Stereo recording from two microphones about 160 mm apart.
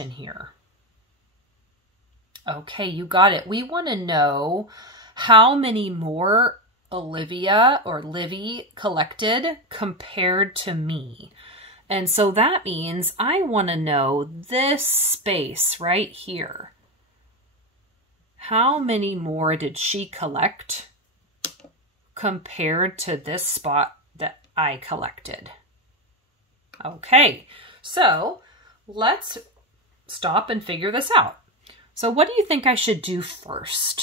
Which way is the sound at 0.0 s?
30° right (ahead or behind).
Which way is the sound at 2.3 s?
30° right (ahead or behind).